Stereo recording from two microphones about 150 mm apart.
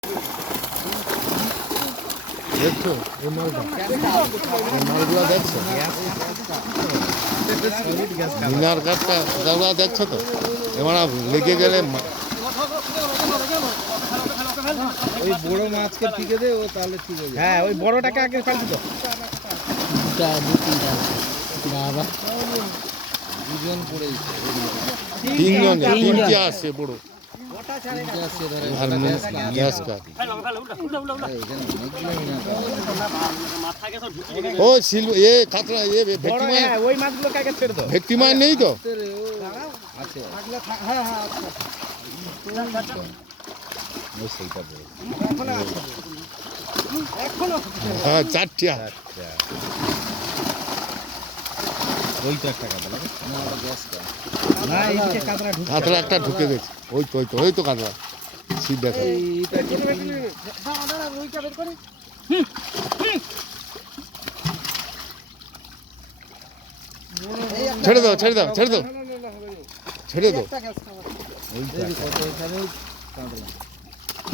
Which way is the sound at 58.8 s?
40° right (ahead or behind).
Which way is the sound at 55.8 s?
60° right (ahead or behind).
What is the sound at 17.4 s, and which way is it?
Speech, 90° right.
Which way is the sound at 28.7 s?
75° right (ahead or behind).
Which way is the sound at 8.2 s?
60° right (ahead or behind).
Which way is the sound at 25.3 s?
85° right.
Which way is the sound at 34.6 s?
80° right.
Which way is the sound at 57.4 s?
65° right (ahead or behind).